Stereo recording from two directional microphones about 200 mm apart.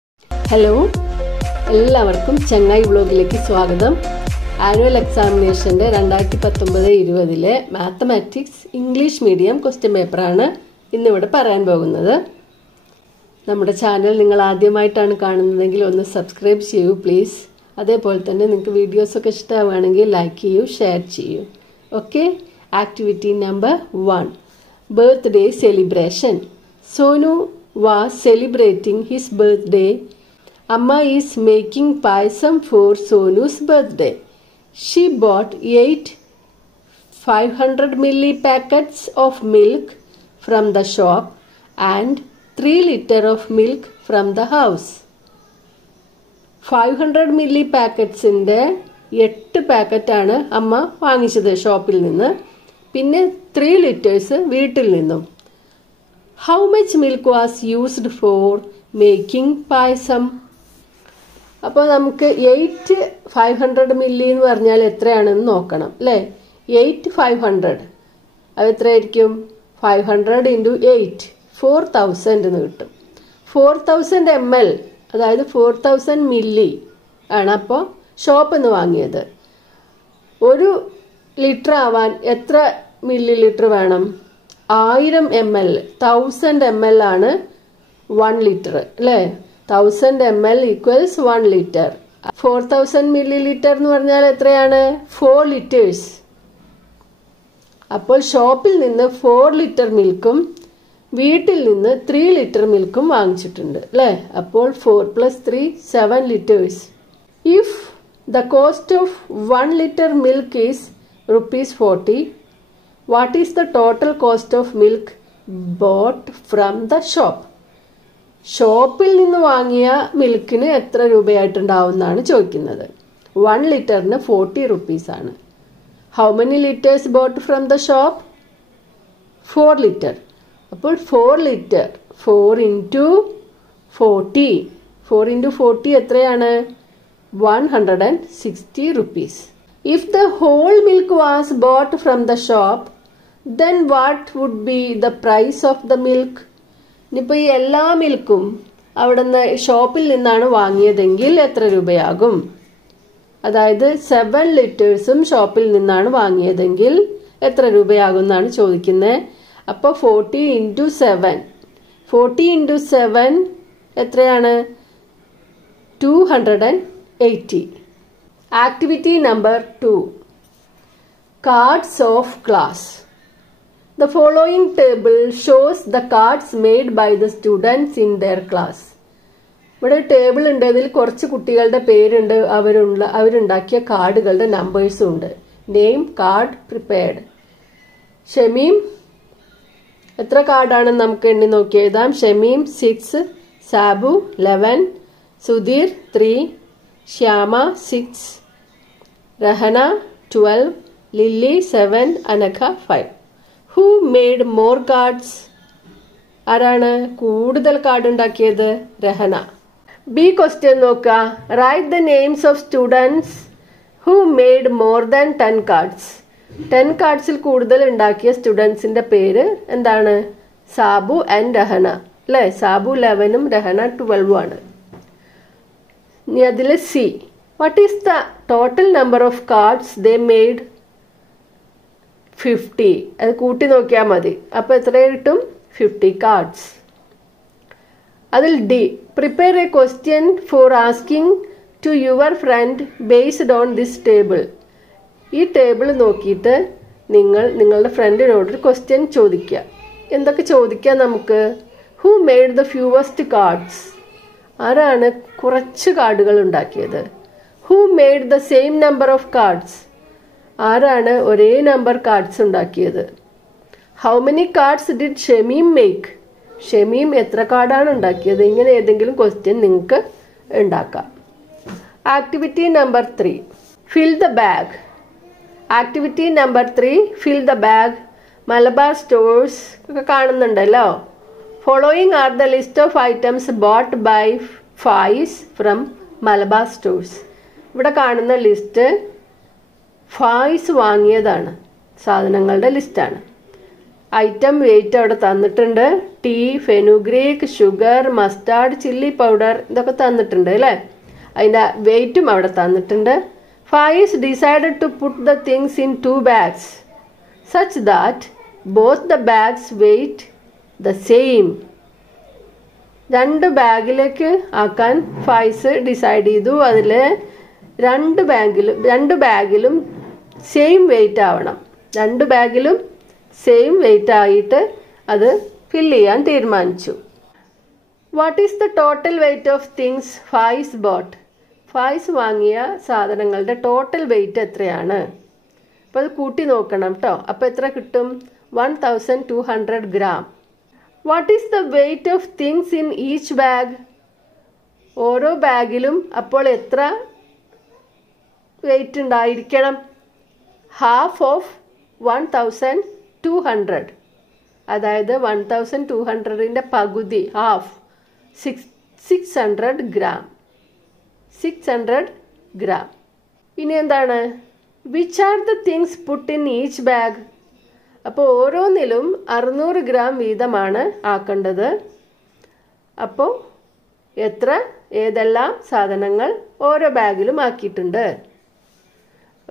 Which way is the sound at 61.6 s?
15° left (ahead or behind).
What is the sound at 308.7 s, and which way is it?
A woman's voice, centre (ahead or behind).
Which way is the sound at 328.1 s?
Centre (ahead or behind).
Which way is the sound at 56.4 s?
25° left (ahead or behind).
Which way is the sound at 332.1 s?
Centre (ahead or behind).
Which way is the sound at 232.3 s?
Centre (ahead or behind).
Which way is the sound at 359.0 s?
Centre (ahead or behind).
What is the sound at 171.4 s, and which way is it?
Speech, 15° left (ahead or behind).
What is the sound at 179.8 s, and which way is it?
Speech, 15° left (ahead or behind).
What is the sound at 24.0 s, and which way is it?
Speech, 30° left (ahead or behind).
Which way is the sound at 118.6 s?
20° left (ahead or behind).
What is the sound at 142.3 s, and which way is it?
A woman's voice, 15° left (ahead or behind).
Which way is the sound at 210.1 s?
Centre (ahead or behind).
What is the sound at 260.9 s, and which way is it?
A woman's voice, centre (ahead or behind).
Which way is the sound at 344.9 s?
Centre (ahead or behind).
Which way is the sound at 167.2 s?
20° left (ahead or behind).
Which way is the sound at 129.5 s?
20° left (ahead or behind).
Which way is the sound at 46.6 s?
25° left (ahead or behind).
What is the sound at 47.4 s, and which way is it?
A woman's voice, 25° left (ahead or behind).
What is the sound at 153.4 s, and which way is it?
A woman's voice, 20° left (ahead or behind).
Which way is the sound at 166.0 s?
20° left (ahead or behind).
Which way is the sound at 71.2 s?
15° left (ahead or behind).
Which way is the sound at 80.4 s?
15° left (ahead or behind).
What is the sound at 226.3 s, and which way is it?
Speech, centre (ahead or behind).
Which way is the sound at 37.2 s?
25° left (ahead or behind).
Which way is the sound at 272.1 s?
Centre (ahead or behind).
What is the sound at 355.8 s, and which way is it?
A woman's voice, centre (ahead or behind).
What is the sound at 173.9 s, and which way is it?
Speech, 10° left (ahead or behind).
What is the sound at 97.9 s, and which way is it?
A woman's voice, 20° left (ahead or behind).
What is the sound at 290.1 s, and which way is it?
A woman's voice, centre (ahead or behind).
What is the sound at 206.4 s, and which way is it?
Speech, 25° left (ahead or behind).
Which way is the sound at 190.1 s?
15° left (ahead or behind).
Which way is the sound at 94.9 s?
15° left (ahead or behind).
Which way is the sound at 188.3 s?
15° left (ahead or behind).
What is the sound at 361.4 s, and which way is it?
A woman's voice, centre (ahead or behind).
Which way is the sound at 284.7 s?
Centre (ahead or behind).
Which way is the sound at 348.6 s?
Centre (ahead or behind).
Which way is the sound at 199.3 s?
20° left (ahead or behind).